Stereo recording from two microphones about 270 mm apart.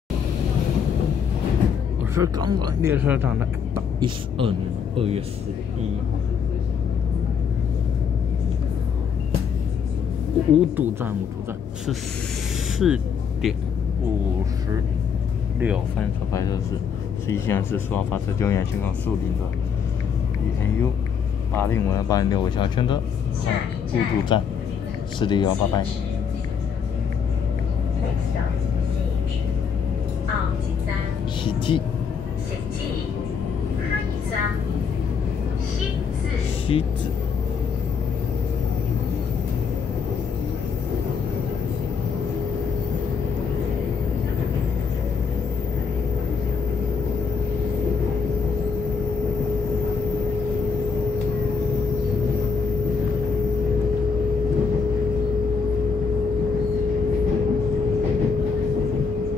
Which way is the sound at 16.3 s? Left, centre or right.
Centre.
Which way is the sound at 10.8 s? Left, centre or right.
Centre.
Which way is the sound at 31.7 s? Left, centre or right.
Centre.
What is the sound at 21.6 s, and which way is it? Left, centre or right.
Speech, centre.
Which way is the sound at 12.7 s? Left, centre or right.
Centre.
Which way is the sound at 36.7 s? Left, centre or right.
Centre.